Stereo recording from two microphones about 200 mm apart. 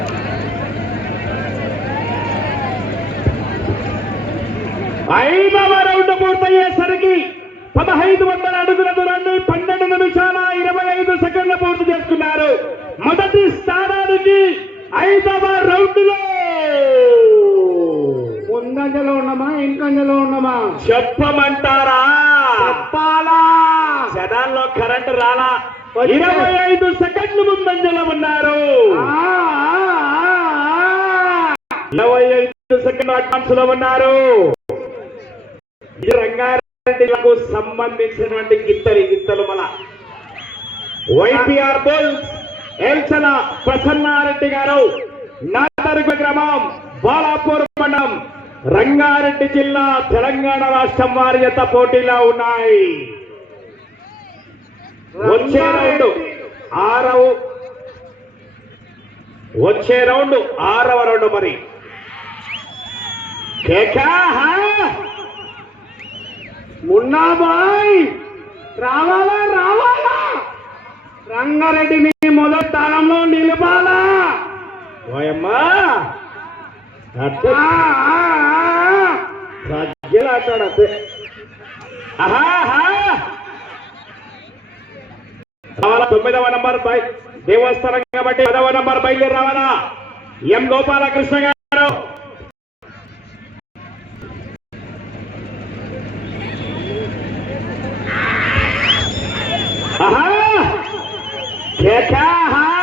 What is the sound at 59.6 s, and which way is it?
A man's voice, 5° left (ahead or behind).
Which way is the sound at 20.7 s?
5° left (ahead or behind).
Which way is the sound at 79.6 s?
Centre (ahead or behind).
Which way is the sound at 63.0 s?
5° right (ahead or behind).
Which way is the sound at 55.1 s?
Centre (ahead or behind).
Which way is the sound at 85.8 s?
5° left (ahead or behind).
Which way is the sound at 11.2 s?
Centre (ahead or behind).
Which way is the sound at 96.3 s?
60° left (ahead or behind).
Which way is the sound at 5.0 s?
5° left (ahead or behind).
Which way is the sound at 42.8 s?
Centre (ahead or behind).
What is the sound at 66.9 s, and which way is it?
A man's voice, centre (ahead or behind).